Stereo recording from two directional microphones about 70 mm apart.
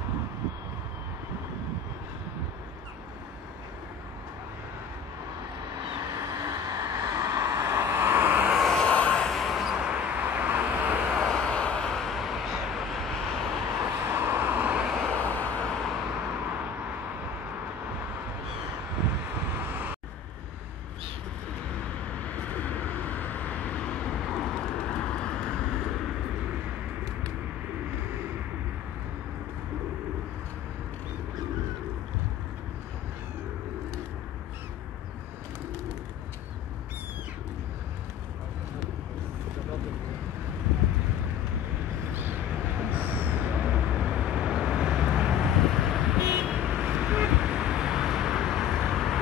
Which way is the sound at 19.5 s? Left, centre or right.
Right.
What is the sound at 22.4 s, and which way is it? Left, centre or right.
Vehicle, centre.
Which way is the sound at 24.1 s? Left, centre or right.
Centre.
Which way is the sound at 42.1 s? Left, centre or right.
Right.